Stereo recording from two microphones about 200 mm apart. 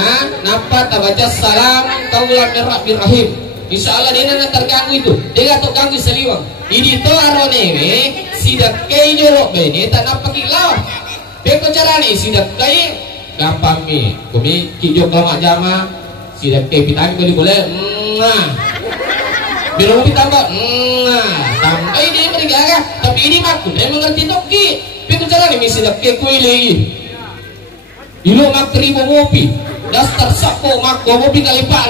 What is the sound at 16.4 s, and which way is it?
Speech, 50° left (ahead or behind).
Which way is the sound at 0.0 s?
50° left (ahead or behind).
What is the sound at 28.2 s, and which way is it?
Speech, 50° left (ahead or behind).